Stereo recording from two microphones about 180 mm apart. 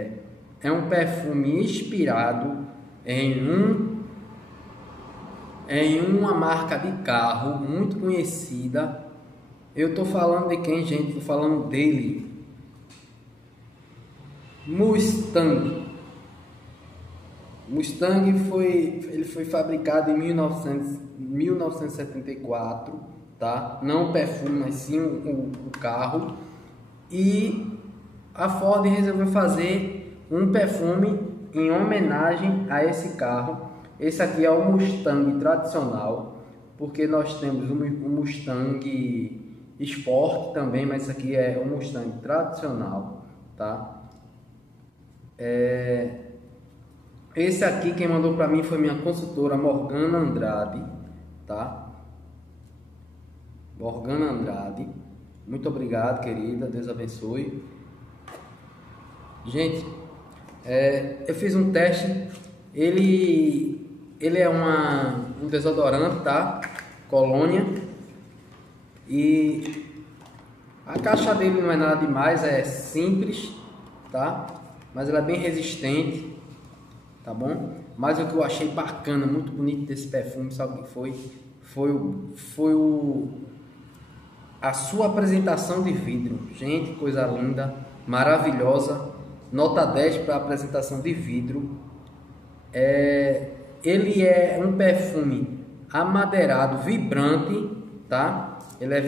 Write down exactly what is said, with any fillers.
É um perfume inspirado em, um, em uma marca de carro muito conhecida. Eu tô falando de quem, gente? Tô falando dele. Mustang. Mustang foi, ele foi fabricado em mil novecentos e setenta e quatro, tá? Não o perfume, mas sim o, o carro. E a Ford resolveu fazer um perfume em homenagem a esse carro. Esse aqui é o Mustang tradicional, porque nós temos o Mustang Sport também, mas esse aqui é o Mustang tradicional, tá? É... Esse aqui quem mandou para mim foi minha consultora Morgana Andrade, tá? Morgana Andrade, muito obrigado, querida, Deus abençoe. Gente, é, eu fiz um teste, ele, ele é uma, um desodorante, tá? Colônia, e a caixa dele não é nada demais, é simples, tá? Mas ela é bem resistente. Tá bom? Mas o que eu achei bacana, muito bonito desse perfume, sabe o que foi? Foi, o, foi o, a sua apresentação de vidro. Gente, coisa linda, maravilhosa. Nota dez para a apresentação de vidro. É, ele é um perfume amadeirado, vibrante, tá? Ele é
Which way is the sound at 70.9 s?
Centre (ahead or behind).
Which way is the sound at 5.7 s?
Centre (ahead or behind).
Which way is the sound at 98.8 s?
Centre (ahead or behind).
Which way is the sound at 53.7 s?
5° left (ahead or behind).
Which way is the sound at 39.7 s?
Centre (ahead or behind).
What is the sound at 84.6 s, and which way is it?
A man's voice, centre (ahead or behind).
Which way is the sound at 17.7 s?
5° left (ahead or behind).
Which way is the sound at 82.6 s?
15° right (ahead or behind).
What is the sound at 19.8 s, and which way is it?
A man's voice, centre (ahead or behind).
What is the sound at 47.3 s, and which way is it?
A man's voice, centre (ahead or behind).